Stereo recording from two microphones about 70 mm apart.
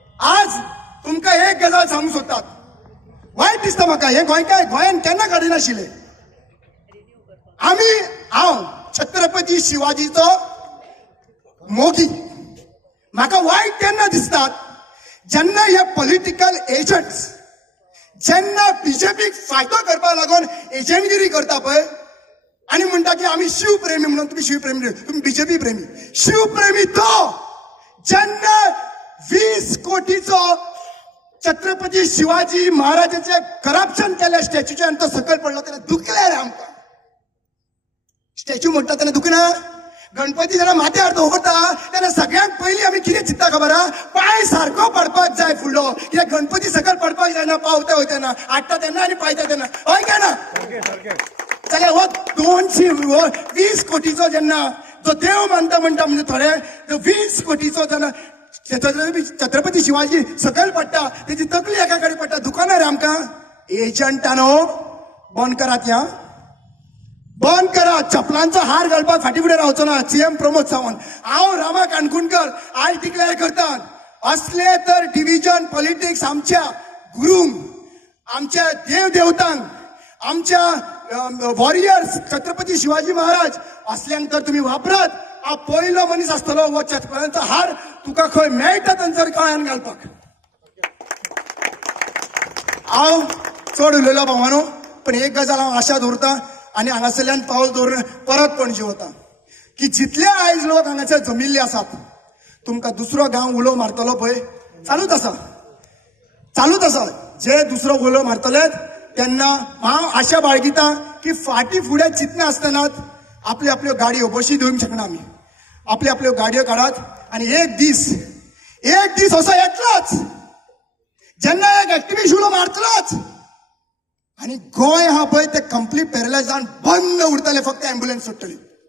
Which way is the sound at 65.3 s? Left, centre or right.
Right.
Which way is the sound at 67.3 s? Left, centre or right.
Right.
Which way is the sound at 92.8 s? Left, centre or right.
Right.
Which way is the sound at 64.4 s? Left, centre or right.
Right.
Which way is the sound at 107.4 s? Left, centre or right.
Right.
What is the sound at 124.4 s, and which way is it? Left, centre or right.
A man's voice, right.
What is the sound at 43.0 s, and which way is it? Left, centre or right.
A man's voice, right.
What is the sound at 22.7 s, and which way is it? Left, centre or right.
A man's voice, right.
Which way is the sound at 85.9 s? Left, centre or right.
Right.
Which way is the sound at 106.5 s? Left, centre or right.
Right.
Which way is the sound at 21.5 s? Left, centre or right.
Right.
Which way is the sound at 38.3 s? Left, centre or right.
Right.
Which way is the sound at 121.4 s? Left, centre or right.
Right.